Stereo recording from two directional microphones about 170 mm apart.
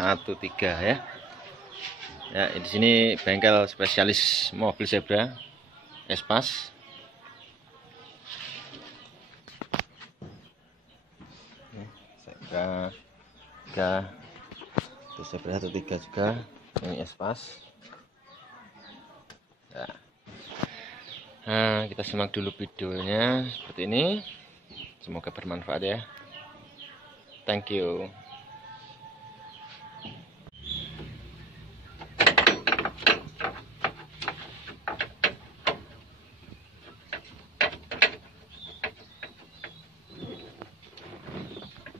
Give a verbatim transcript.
satu tiga ya. Ya, di sini bengkel spesialis mobil zebra Espas. Zebra tiga, itu zebra satu tiga juga. Ini Espas. Ya. Nah, kita simak dulu videonya seperti ini. Semoga bermanfaat ya. Thank you.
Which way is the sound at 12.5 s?
45° left (ahead or behind).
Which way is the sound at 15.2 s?
40° right (ahead or behind).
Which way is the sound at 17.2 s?
35° left (ahead or behind).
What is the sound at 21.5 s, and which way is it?
Speech, 5° left (ahead or behind).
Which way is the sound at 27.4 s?
10° left (ahead or behind).